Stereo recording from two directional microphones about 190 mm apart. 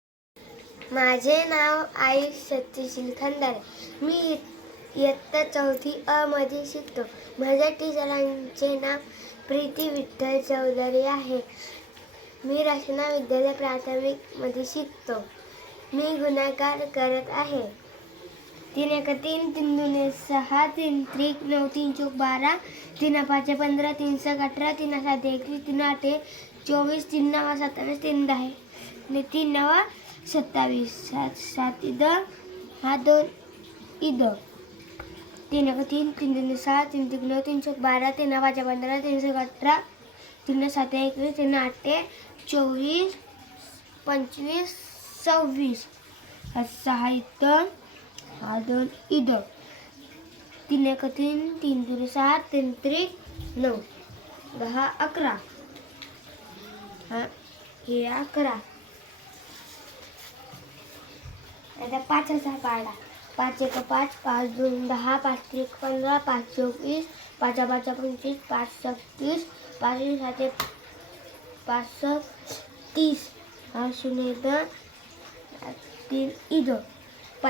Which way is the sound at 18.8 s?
30° left (ahead or behind).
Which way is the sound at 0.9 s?
15° left (ahead or behind).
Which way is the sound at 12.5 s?
15° left (ahead or behind).